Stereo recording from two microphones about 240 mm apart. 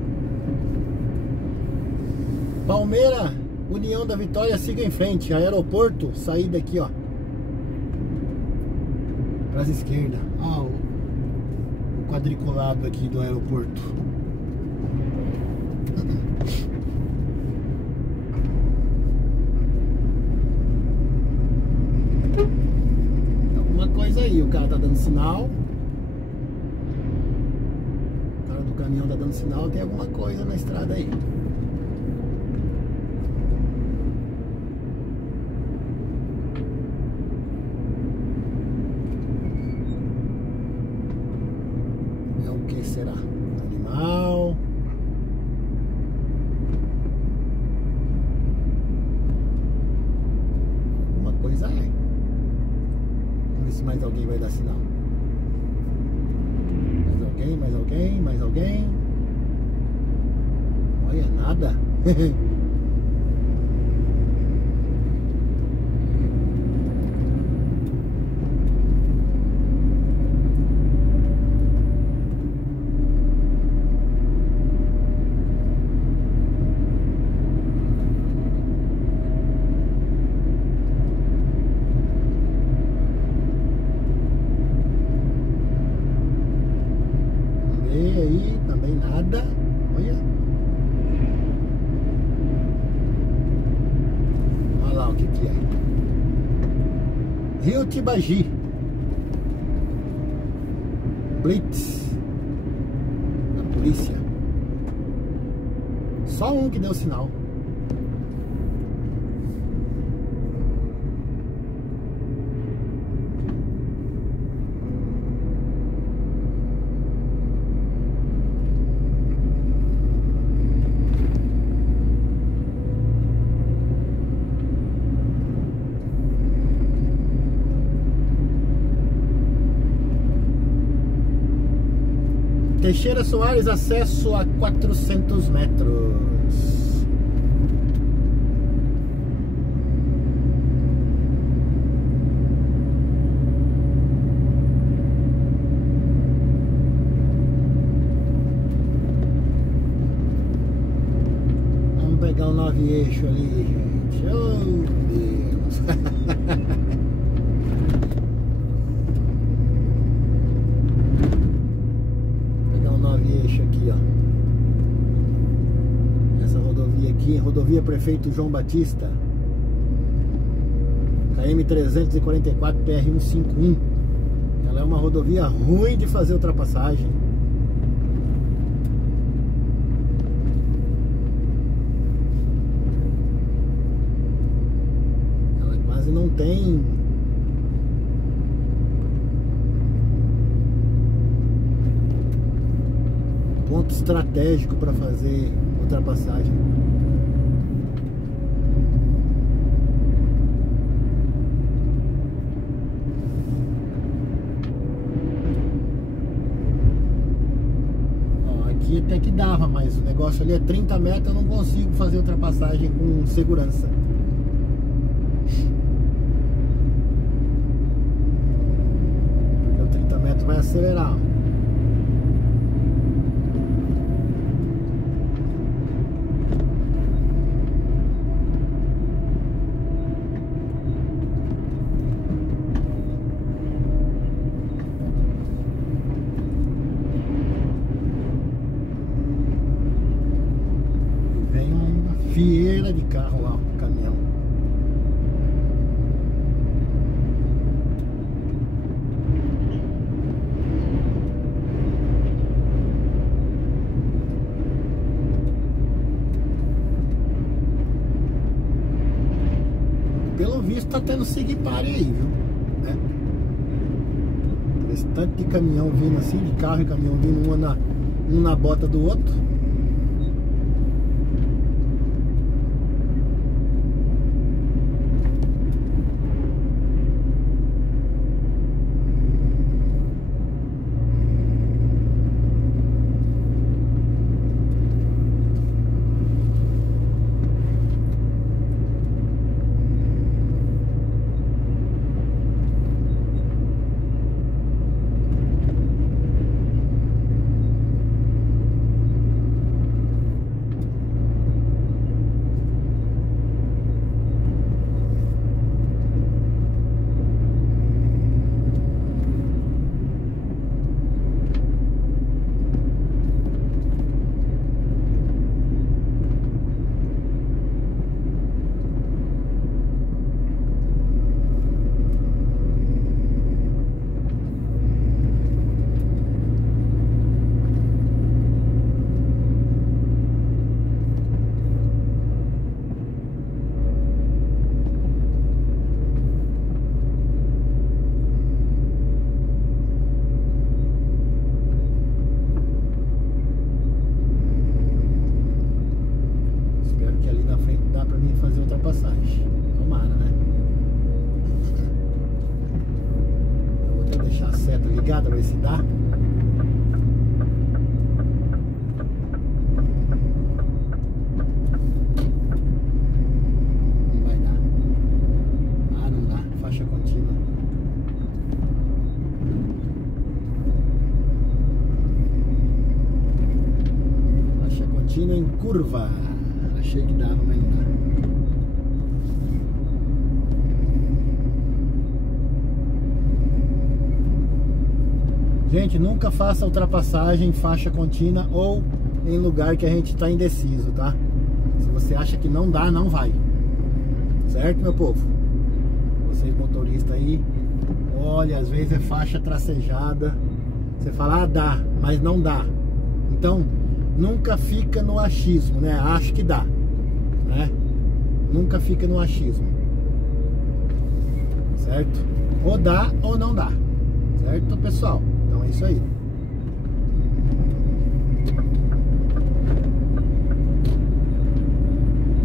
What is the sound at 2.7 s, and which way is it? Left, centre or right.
Speech, centre.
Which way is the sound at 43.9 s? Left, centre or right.
Centre.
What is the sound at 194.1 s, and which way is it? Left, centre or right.
Speech, centre.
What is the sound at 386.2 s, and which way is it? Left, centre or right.
Speech, right.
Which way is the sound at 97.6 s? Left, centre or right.
Centre.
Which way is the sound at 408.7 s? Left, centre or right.
Centre.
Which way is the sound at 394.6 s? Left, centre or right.
Centre.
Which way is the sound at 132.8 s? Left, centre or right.
Centre.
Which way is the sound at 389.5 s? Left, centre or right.
Centre.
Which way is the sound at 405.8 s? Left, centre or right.
Centre.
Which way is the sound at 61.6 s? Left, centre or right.
Centre.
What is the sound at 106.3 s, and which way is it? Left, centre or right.
Speech, centre.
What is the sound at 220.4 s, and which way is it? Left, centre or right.
Speech, centre.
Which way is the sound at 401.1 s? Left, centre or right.
Centre.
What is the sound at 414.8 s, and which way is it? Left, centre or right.
Speech, centre.